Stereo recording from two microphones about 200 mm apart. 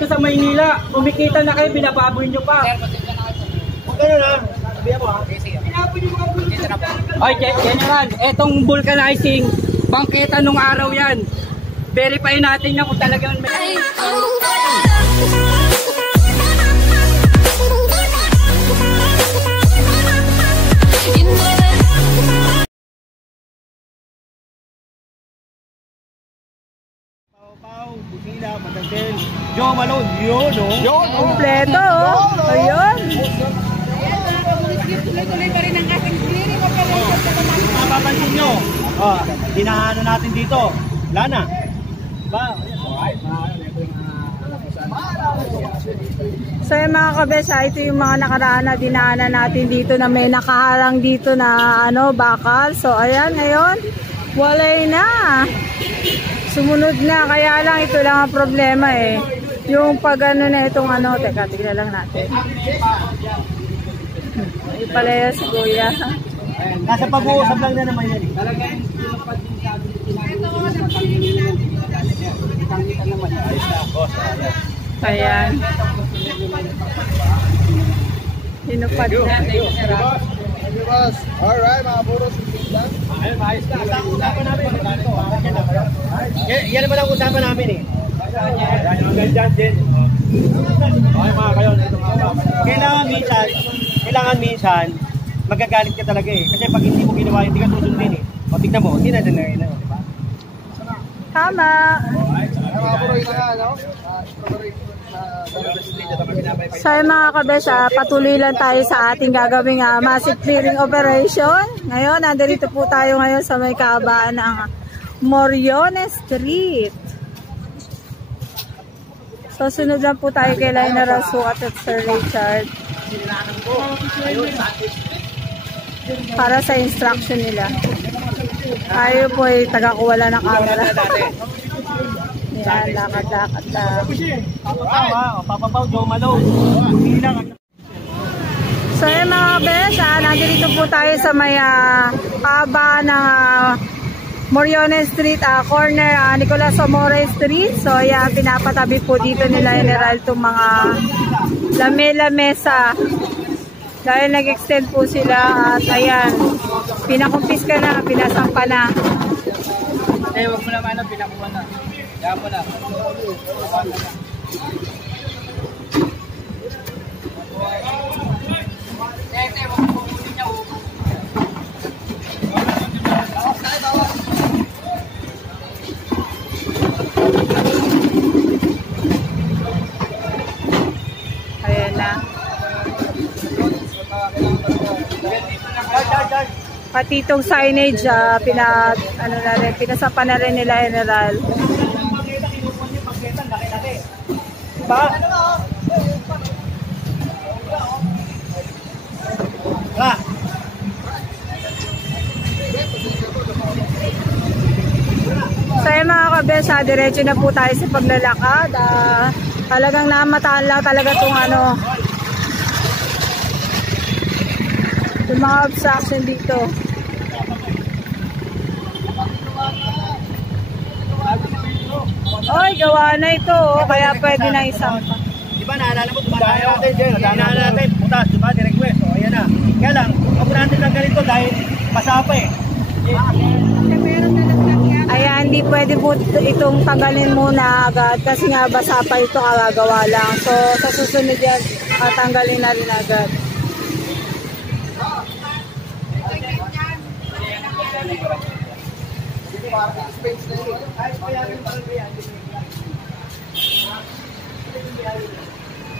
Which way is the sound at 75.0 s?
5° left (ahead or behind).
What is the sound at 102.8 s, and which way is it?
Speech, 30° right (ahead or behind).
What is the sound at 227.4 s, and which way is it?
Speech, 5° left (ahead or behind).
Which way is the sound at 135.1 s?
10° right (ahead or behind).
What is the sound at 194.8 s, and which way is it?
Speech, 5° left (ahead or behind).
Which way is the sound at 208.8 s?
25° left (ahead or behind).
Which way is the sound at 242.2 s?
20° left (ahead or behind).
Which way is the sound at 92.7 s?
20° right (ahead or behind).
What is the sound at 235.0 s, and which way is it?
Speech, 15° left (ahead or behind).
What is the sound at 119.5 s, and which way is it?
Speech, 20° left (ahead or behind).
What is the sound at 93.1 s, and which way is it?
Speech, 25° right (ahead or behind).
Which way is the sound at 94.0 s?
Centre (ahead or behind).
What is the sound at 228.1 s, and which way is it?
Vehicle, 5° left (ahead or behind).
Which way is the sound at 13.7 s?
Centre (ahead or behind).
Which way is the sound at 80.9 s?
55° left (ahead or behind).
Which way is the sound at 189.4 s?
10° left (ahead or behind).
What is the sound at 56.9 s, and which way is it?
Speech, 15° left (ahead or behind).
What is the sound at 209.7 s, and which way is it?
Speech, 20° left (ahead or behind).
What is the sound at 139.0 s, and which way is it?
Speech, 15° left (ahead or behind).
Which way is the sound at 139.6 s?
10° left (ahead or behind).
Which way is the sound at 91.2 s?
30° right (ahead or behind).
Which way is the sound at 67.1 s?
15° right (ahead or behind).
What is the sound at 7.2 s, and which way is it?
A man's voice, centre (ahead or behind).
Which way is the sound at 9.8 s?
25° left (ahead or behind).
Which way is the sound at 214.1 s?
50° right (ahead or behind).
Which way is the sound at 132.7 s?
20° left (ahead or behind).